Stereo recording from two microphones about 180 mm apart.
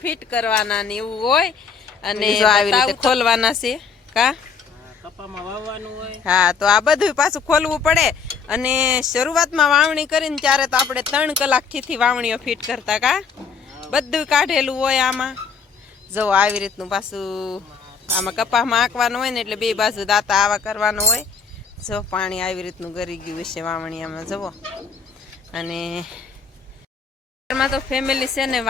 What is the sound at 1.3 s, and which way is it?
Speech, centre (ahead or behind).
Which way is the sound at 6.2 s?
5° right (ahead or behind).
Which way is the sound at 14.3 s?
Centre (ahead or behind).